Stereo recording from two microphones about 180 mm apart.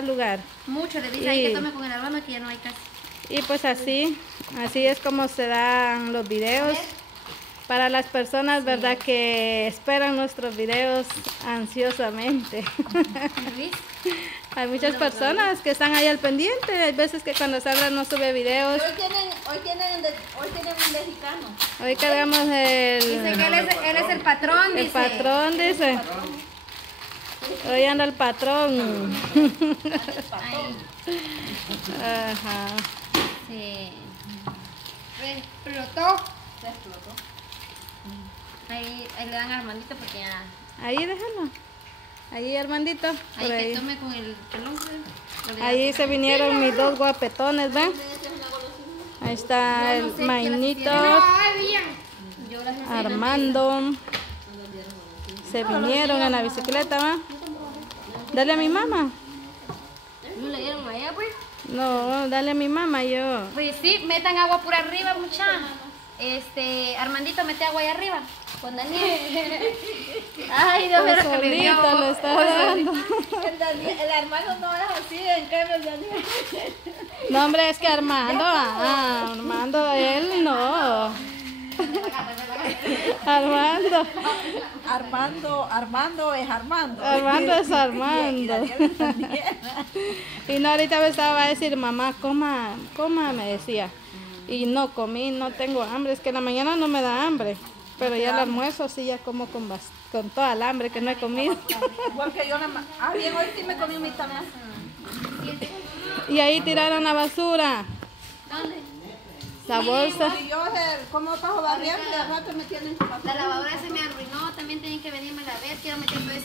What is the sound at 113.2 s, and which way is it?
Speech, 10° left (ahead or behind).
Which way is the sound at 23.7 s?
20° left (ahead or behind).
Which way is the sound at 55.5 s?
10° left (ahead or behind).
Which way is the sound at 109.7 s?
5° left (ahead or behind).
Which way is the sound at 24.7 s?
5° left (ahead or behind).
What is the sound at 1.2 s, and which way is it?
Speech, 10° left (ahead or behind).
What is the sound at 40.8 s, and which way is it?
Speech, 10° left (ahead or behind).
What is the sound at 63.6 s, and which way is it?
A woman's voice, 10° right (ahead or behind).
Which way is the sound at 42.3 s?
20° left (ahead or behind).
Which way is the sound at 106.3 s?
5° left (ahead or behind).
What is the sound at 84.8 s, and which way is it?
A woman's voice, 35° left (ahead or behind).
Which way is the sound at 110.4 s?
30° left (ahead or behind).